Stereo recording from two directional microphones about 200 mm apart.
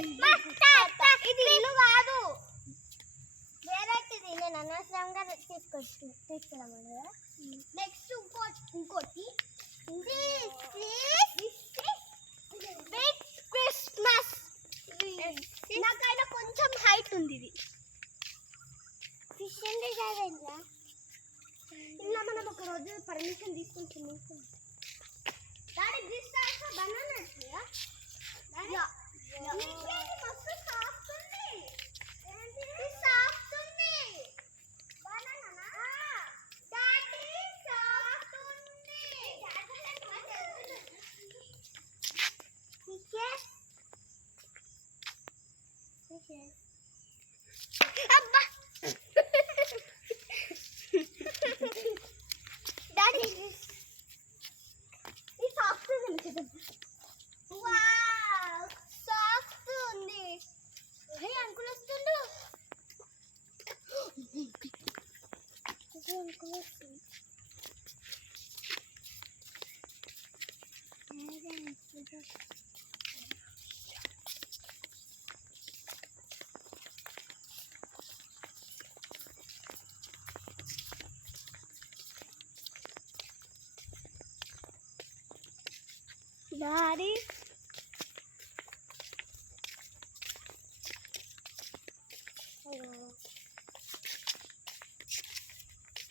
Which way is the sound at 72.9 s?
5° right (ahead or behind).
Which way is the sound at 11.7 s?
10° right (ahead or behind).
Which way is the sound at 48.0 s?
45° left (ahead or behind).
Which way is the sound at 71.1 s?
35° right (ahead or behind).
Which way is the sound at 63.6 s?
35° left (ahead or behind).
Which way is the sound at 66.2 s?
10° right (ahead or behind).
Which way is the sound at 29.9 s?
15° left (ahead or behind).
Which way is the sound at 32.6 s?
20° left (ahead or behind).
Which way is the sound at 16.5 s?
30° left (ahead or behind).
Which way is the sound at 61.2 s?
25° left (ahead or behind).